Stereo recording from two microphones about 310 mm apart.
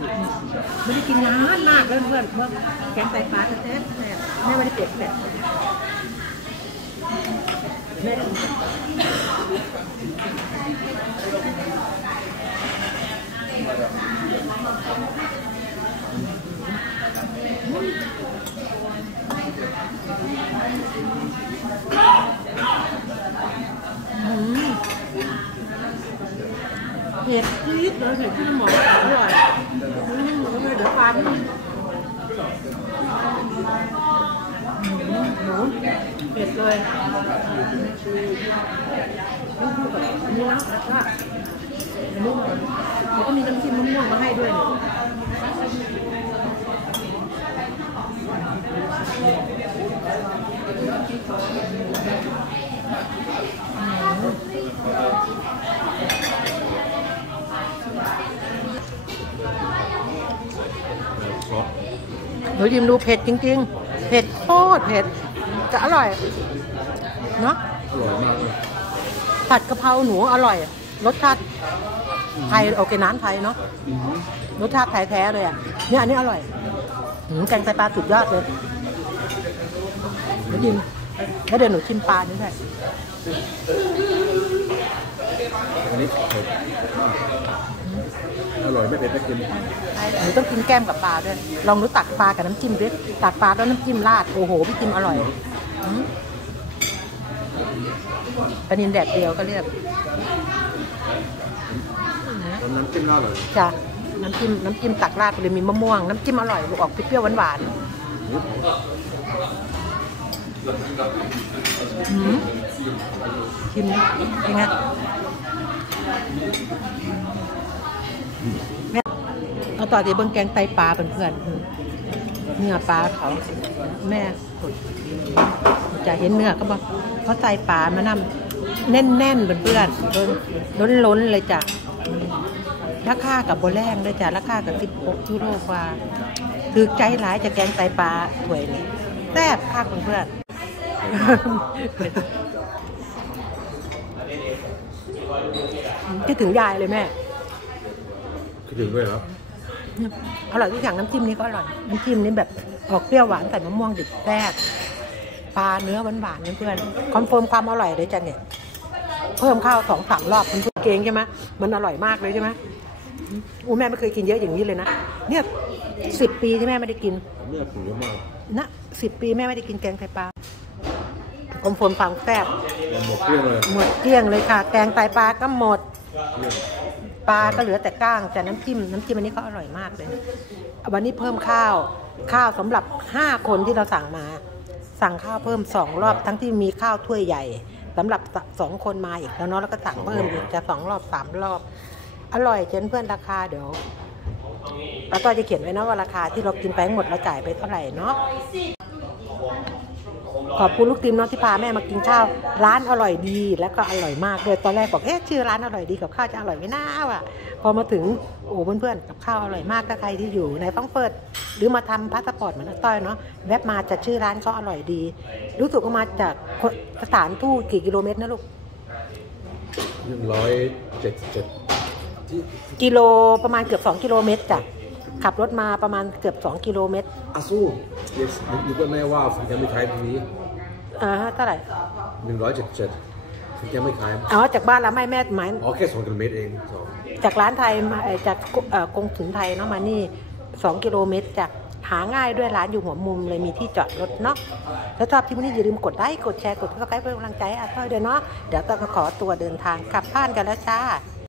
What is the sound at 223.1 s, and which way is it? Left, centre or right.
Speech, right.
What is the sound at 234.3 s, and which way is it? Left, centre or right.
A woman's voice, centre.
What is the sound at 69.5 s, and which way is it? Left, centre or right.
Speech, centre.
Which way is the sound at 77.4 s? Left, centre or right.
Centre.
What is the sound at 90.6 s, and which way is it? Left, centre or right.
Speech, centre.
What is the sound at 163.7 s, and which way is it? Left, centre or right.
A woman's voice, centre.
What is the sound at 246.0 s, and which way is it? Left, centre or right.
A woman's voice, centre.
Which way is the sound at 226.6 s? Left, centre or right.
Centre.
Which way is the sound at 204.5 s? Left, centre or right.
Centre.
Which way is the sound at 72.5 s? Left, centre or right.
Centre.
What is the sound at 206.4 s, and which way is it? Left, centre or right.
A woman's voice, centre.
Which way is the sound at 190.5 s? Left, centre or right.
Centre.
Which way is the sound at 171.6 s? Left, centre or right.
Centre.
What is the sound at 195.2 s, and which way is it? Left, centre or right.
A woman's voice, centre.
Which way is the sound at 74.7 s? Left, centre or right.
Centre.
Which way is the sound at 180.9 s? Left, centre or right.
Centre.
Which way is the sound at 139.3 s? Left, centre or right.
Centre.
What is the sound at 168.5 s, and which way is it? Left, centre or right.
A woman's voice, centre.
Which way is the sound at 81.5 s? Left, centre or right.
Centre.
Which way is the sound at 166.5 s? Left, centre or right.
Centre.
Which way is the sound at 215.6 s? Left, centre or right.
Centre.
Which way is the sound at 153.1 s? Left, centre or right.
Centre.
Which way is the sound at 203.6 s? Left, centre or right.
Centre.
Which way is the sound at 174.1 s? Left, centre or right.
Centre.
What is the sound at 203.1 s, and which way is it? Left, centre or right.
Speech, right.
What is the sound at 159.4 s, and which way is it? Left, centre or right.
Speech, centre.